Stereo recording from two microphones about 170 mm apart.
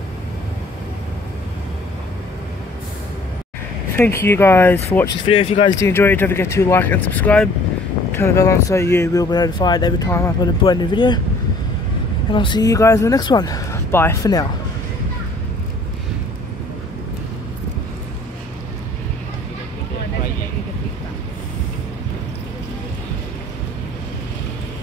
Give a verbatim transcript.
Thank you guys for watching this video. If you guys do enjoy it, don't forget to like and subscribe. Turn the bell on so you will be notified every time I upload a brand new video. And I'll see you guys in the next one. Bye for now.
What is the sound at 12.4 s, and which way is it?
Speech, 25° left (ahead or behind).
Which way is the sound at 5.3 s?
35° left (ahead or behind).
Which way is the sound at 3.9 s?
15° left (ahead or behind).